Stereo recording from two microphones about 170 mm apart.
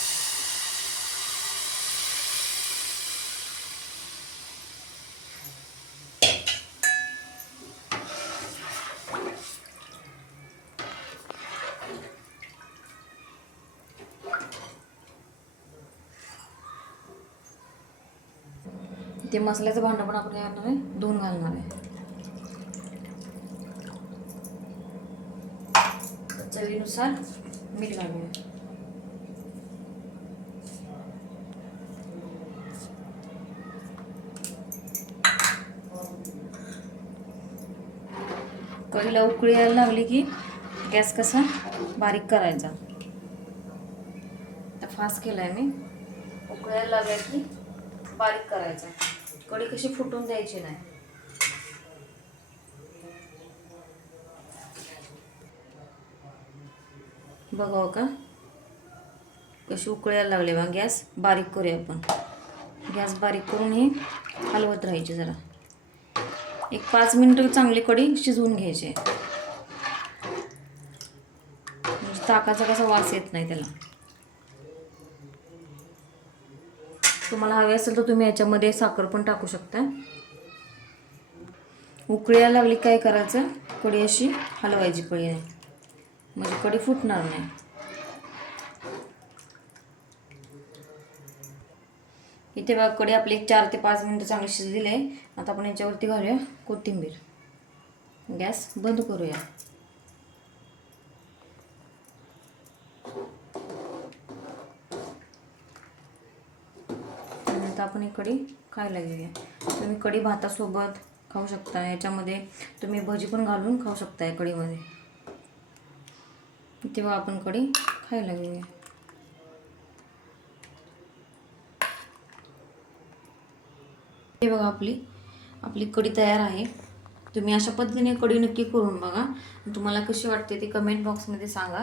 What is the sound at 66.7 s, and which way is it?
A woman's voice, 50° right (ahead or behind).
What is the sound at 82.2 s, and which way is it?
A woman's voice, 60° right (ahead or behind).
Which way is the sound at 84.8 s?
50° right (ahead or behind).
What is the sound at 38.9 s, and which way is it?
A woman's voice, 50° right (ahead or behind).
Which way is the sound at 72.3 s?
45° right (ahead or behind).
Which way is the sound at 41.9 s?
45° right (ahead or behind).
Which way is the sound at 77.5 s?
65° right (ahead or behind).